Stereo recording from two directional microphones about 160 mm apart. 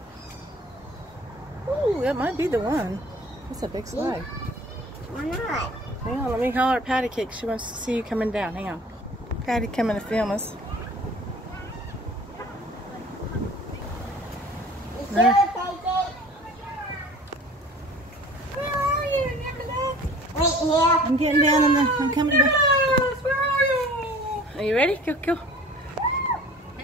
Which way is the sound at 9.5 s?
5° left (ahead or behind).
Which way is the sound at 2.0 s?
10° right (ahead or behind).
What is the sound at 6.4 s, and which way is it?
Speech, 10° right (ahead or behind).